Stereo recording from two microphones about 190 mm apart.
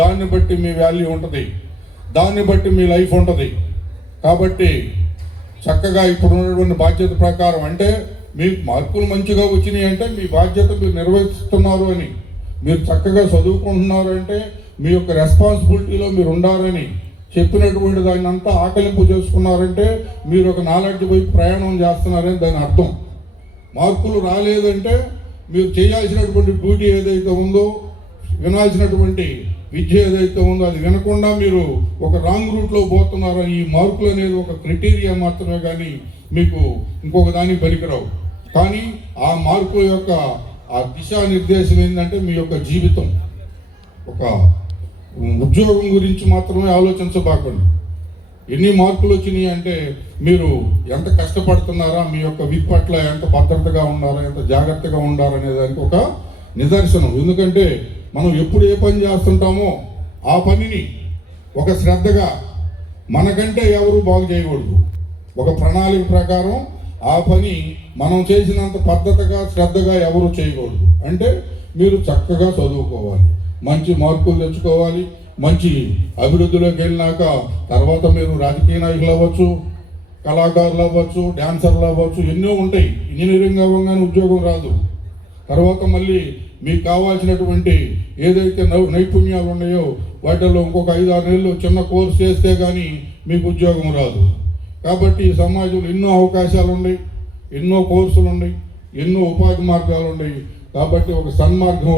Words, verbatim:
దాన్ని బట్టి మీ వాల్యూ ఉంటుంది, దాన్ని బట్టి మీ లైఫ్ ఉంటుంది. కాబట్టి చక్కగా ఇప్పుడు ఉన్నటువంటి బాధ్యత ప్రకారం అంటే మీకు మార్కులు మంచిగా వచ్చినాయి అంటే మీ బాధ్యత మీరు నిర్వహిస్తున్నారు అని, మీరు చక్కగా చదువుకుంటున్నారు అంటే మీ యొక్క రెస్పాన్సిబిలిటీలో మీరు ఉండాలని, చెప్పినటువంటి దాన్ని అంతా ఆకలింపు చేసుకున్నారంటే మీరు ఒక నాలెడ్జ్ వైపు ప్రయాణం చేస్తున్నారని దాని అర్థం. మార్కులు రాలేదంటే మీరు చేయాల్సినటువంటి డ్యూటీ ఏదైతే ఉందో, వినాల్సినటువంటి విద్య ఏదైతే ఉందో అది వినకుండా మీరు ఒక రాంగ్ రూట్లో పోతున్నారని, ఈ మార్కులు అనేది ఒక క్రైటీరియా మాత్రమే కానీ మీకు ఇంకొక దానికి పనికిరావు. కానీ ఆ మార్కుల యొక్క ఆ దిశానిర్దేశం ఏంటంటే మీ యొక్క జీవితం. ఒక ఉద్యోగం గురించి మాత్రమే ఆలోచించబాకండి. ఎన్ని మార్కులు వచ్చినాయి అంటే మీరు ఎంత కష్టపడుతున్నారా, మీ యొక్క విధి పట్ల ఎంత భద్రతగా ఉన్నారా, ఎంత జాగ్రత్తగా ఉండారనే దానికి ఒక నిదర్శనం. ఎందుకంటే మనం ఎప్పుడు ఏ పని చేస్తుంటామో ఆ పనిని ఒక శ్రద్ధగా మనకంటే ఎవరు బాగు చేయకూడదు. ఒక ప్రణాళిక ప్రకారం ఆ పని మనం చేసినంత పద్ధతిగా శ్రద్ధగా ఎవరు చేయకూడదు. అంటే మీరు చక్కగా చదువుకోవాలి, మంచి మార్కులు తెచ్చుకోవాలి, మంచి అభివృద్ధిలోకి వెళ్ళినాక తర్వాత మీరు రాజకీయ నాయకులు అవ్వచ్చు, కళాకారులు అవ్వచ్చు, డ్యాన్సర్లు అవ్వచ్చు, ఎన్నో ఉంటాయి. ఇంజనీరింగ్ అవ్వగానే ఉద్యోగం రాదు. తర్వాత మళ్ళీ మీకు కావాల్సినటువంటి ఏదైతే నైపుణ్యాలు ఉన్నాయో వాటిల్లో ఇంకొక ఐదు ఆరు నెలలు చిన్న కోర్సు చేస్తే కానీ మీకు ఉద్యోగం రాదు. కాబట్టి ఈ సమాజంలో ఎన్నో అవకాశాలు ఉన్నాయి, ఎన్నో కోర్సులు ఉన్నాయి, ఎన్నో ఉపాధి మార్గాలు ఉన్నాయి. కాబట్టి ఒక సన్మార్గం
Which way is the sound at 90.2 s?
45° left (ahead or behind).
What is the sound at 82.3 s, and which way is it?
A man's voice, 40° left (ahead or behind).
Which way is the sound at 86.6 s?
45° left (ahead or behind).